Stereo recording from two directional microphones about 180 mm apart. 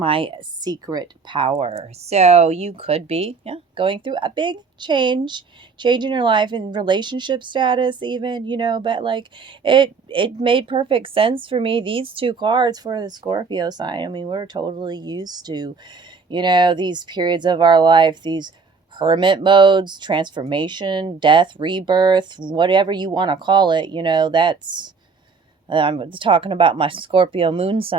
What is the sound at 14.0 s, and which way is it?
Speech, 25° right (ahead or behind).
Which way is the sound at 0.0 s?
30° right (ahead or behind).